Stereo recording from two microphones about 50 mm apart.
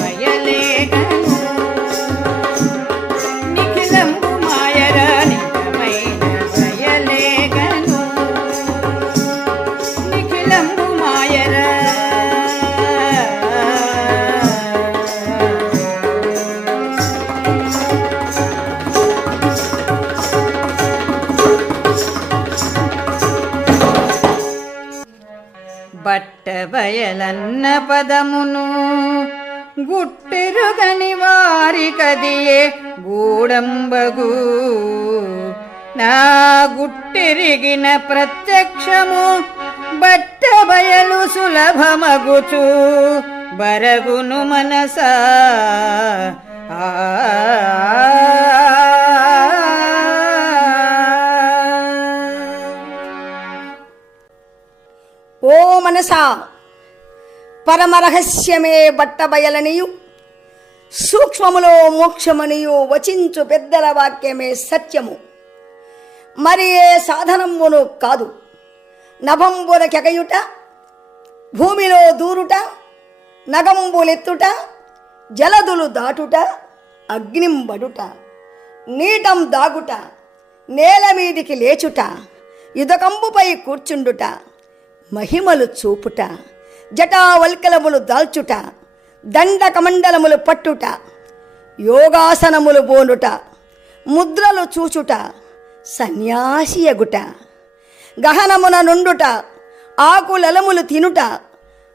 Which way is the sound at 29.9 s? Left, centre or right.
Left.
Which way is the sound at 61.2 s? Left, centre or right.
Centre.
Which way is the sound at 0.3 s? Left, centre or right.
Left.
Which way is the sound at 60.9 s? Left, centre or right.
Centre.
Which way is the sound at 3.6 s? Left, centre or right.
Left.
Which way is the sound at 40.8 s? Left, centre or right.
Left.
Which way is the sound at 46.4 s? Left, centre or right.
Centre.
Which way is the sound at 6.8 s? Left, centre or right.
Left.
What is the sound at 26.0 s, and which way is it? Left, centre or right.
A woman's voice, centre.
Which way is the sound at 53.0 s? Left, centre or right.
Centre.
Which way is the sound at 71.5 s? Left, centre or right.
Centre.